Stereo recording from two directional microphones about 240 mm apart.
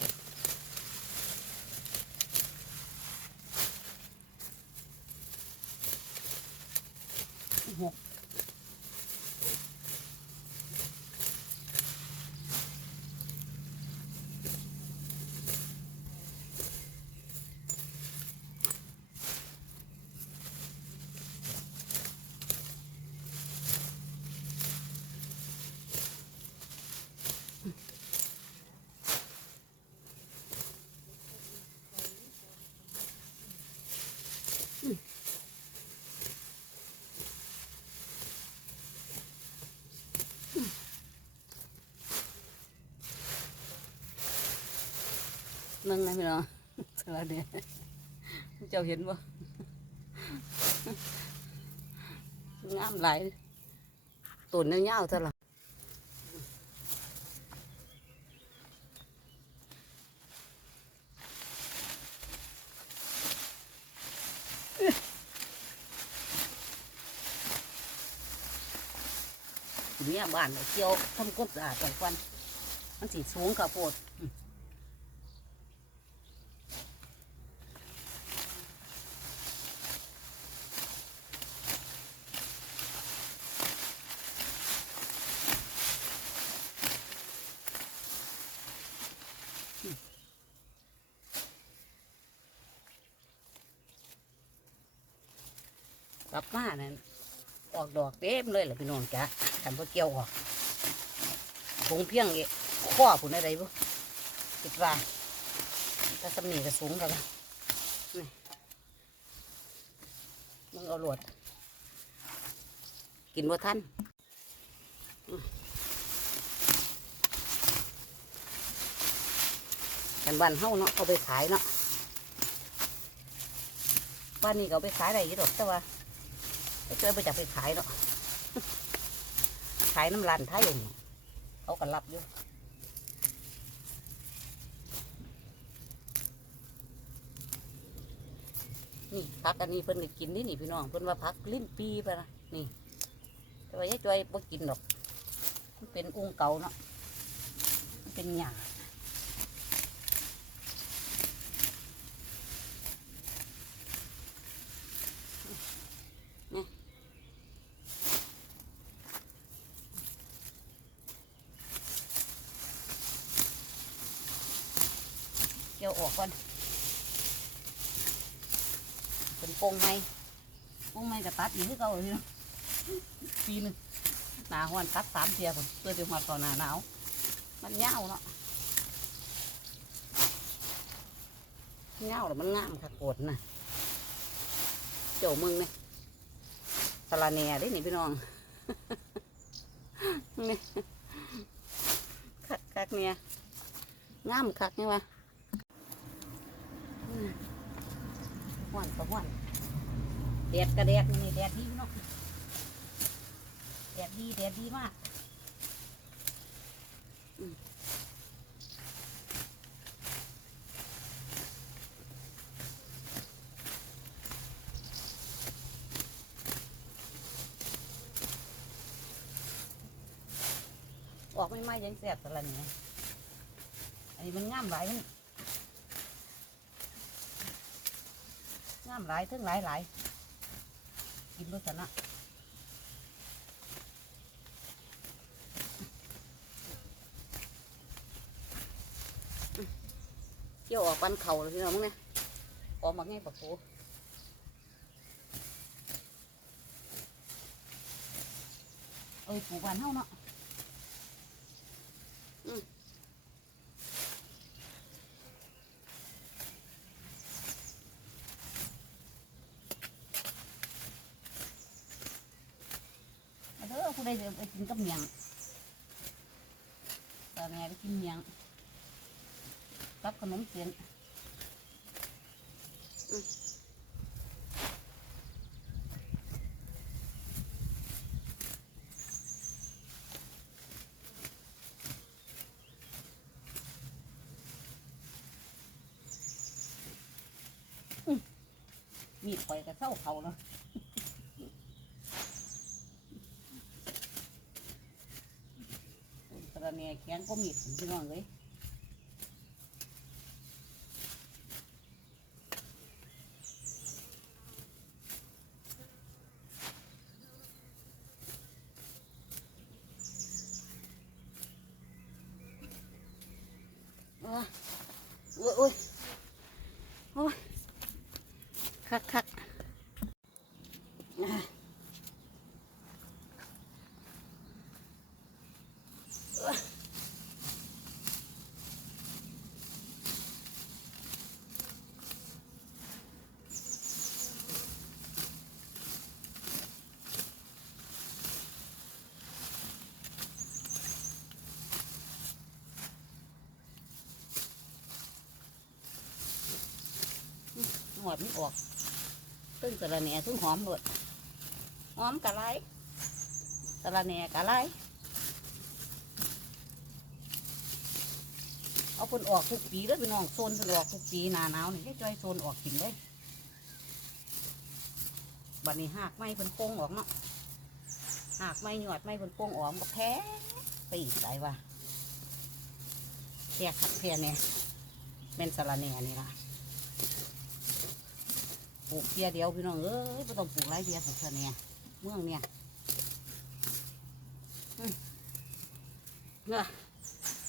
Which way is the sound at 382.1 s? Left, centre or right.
Centre.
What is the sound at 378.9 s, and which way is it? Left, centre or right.
Speech, centre.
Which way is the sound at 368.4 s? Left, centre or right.
Centre.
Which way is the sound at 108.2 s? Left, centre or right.
Centre.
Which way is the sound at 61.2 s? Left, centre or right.
Centre.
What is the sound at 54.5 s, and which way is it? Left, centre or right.
Speech, centre.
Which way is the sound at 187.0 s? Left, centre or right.
Centre.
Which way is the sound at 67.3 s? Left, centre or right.
Centre.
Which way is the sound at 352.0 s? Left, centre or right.
Centre.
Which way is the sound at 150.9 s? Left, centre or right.
Centre.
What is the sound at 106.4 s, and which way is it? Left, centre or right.
Speech, centre.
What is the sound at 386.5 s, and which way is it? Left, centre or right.
Speech, centre.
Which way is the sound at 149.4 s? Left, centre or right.
Centre.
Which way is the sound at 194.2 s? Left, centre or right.
Centre.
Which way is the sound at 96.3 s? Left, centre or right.
Centre.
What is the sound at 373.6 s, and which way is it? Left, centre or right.
Speech, centre.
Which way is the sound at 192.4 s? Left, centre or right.
Centre.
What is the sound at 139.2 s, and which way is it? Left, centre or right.
Speech, centre.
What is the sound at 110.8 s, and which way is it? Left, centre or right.
Speech, centre.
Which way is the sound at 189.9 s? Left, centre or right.
Centre.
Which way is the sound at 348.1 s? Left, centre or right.
Centre.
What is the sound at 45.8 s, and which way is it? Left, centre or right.
Speech, centre.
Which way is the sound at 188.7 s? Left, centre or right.
Centre.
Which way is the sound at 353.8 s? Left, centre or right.
Centre.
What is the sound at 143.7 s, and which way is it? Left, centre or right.
Speech, centre.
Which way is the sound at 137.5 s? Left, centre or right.
Centre.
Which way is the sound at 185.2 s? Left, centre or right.
Centre.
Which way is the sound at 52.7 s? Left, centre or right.
Centre.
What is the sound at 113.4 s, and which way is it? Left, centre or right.
Speech, centre.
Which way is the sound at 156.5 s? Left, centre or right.
Centre.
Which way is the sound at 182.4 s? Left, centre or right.
Centre.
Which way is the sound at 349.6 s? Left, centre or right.
Centre.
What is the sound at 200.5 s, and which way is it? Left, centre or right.
Speech, centre.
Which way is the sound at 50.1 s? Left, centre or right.
Centre.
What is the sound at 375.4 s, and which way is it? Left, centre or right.
Speech, centre.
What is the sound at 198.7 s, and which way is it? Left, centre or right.
Speech, centre.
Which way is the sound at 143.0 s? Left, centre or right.
Centre.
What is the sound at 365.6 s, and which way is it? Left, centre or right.
Speech, centre.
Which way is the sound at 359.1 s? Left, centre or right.
Centre.